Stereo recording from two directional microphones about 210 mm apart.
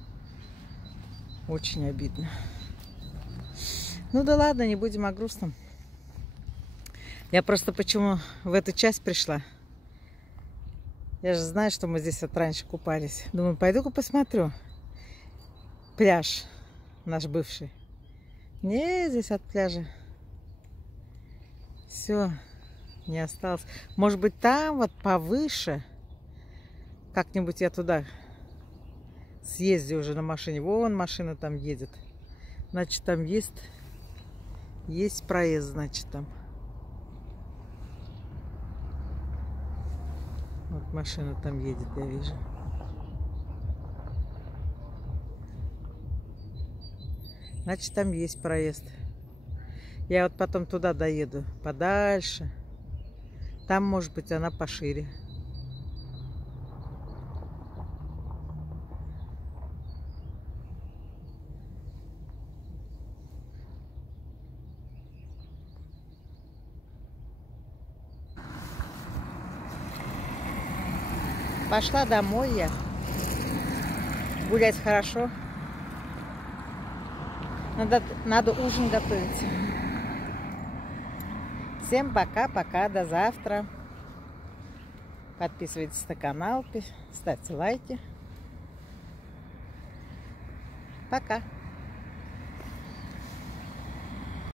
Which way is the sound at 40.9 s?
Centre (ahead or behind).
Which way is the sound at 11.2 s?
Centre (ahead or behind).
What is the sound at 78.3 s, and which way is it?
Speech, 5° left (ahead or behind).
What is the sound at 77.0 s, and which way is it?
Vehicle, 15° left (ahead or behind).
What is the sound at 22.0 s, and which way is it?
Speech, 10° left (ahead or behind).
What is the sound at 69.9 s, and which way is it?
Vehicle, 30° left (ahead or behind).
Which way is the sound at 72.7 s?
25° left (ahead or behind).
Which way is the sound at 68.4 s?
15° left (ahead or behind).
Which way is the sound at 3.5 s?
10° left (ahead or behind).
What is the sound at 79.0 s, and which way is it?
Vehicle, 40° left (ahead or behind).